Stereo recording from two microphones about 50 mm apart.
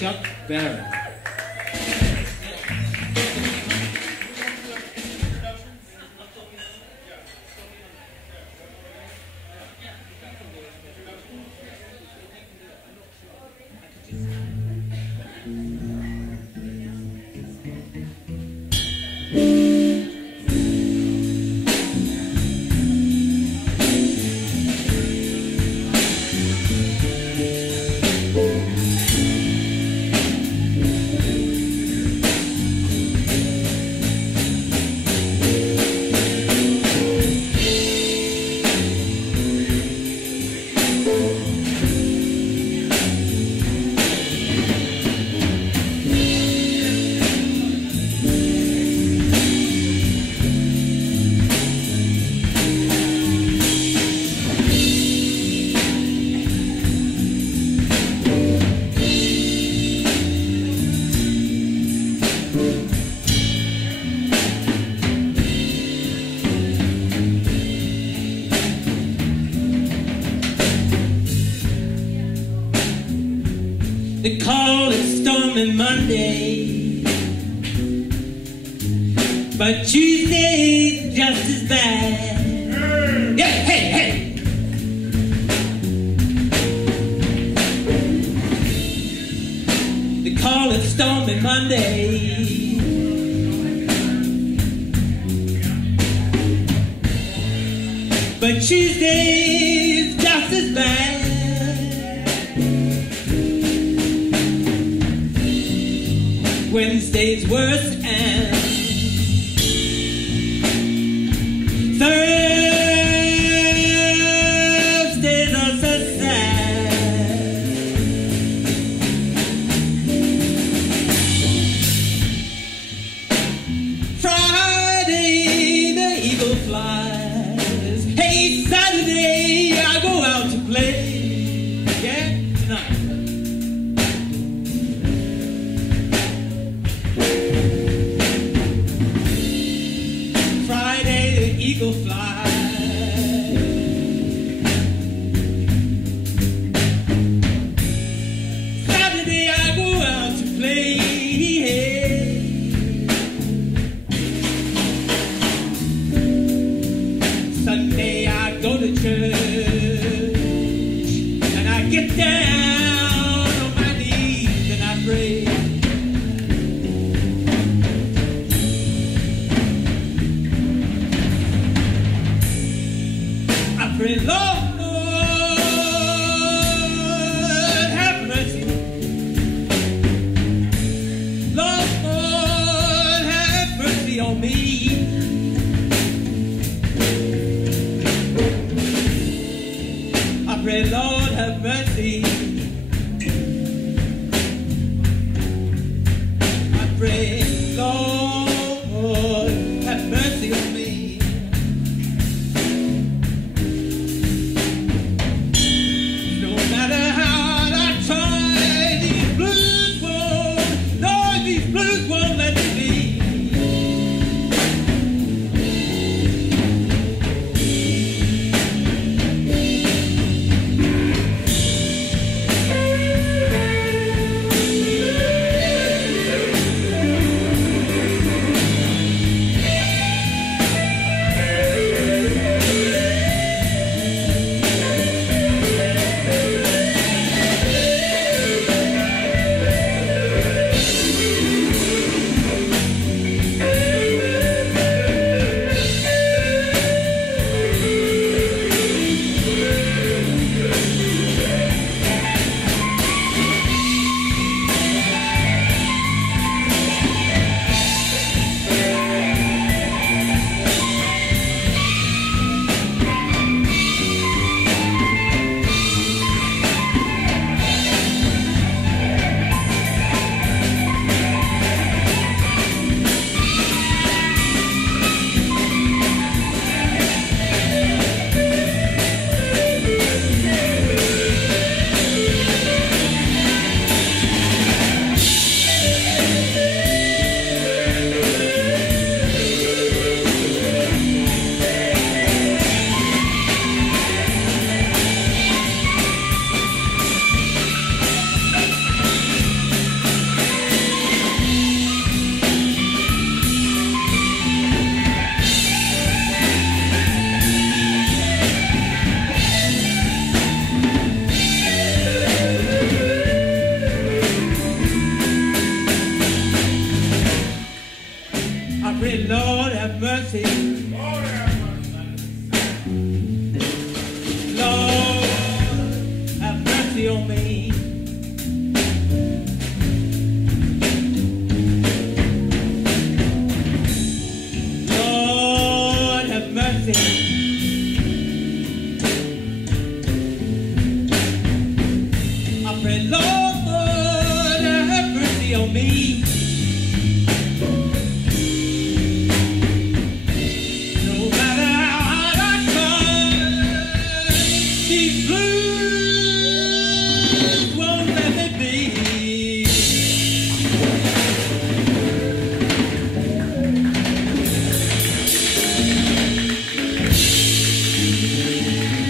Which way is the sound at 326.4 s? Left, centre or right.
Centre.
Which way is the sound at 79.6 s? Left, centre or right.
Centre.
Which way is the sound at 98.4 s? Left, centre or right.
Centre.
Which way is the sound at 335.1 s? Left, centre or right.
Centre.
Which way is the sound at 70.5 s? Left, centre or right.
Centre.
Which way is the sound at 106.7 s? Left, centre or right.
Centre.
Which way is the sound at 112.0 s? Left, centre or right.
Centre.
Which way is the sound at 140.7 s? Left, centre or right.
Centre.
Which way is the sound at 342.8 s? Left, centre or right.
Centre.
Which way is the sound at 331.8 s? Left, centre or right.
Centre.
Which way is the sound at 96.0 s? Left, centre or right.
Centre.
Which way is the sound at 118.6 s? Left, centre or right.
Centre.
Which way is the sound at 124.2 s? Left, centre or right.
Centre.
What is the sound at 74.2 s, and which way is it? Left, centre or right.
Music, centre.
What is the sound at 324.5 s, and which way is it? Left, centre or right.
Music, centre.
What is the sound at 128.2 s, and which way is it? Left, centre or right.
Music, centre.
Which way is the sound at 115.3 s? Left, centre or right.
Centre.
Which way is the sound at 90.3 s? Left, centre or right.
Centre.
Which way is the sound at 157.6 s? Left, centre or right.
Centre.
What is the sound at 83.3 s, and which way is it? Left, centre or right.
Music, centre.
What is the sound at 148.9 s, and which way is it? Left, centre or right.
Music, centre.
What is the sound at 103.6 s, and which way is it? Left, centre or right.
Music, centre.